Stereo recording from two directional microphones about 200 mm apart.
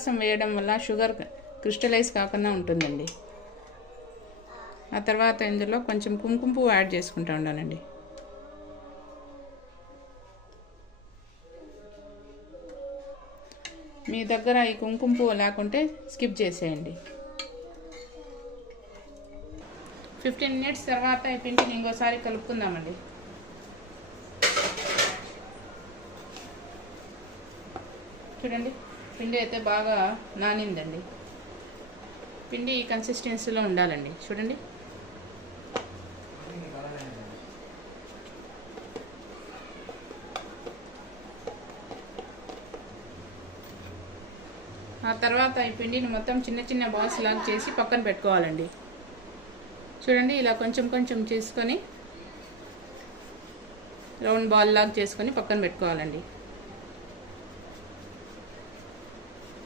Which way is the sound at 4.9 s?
55° left (ahead or behind).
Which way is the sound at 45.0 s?
65° right (ahead or behind).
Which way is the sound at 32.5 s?
55° right (ahead or behind).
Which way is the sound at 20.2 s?
60° right (ahead or behind).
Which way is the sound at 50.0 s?
60° right (ahead or behind).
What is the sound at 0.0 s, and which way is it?
Speech, 45° left (ahead or behind).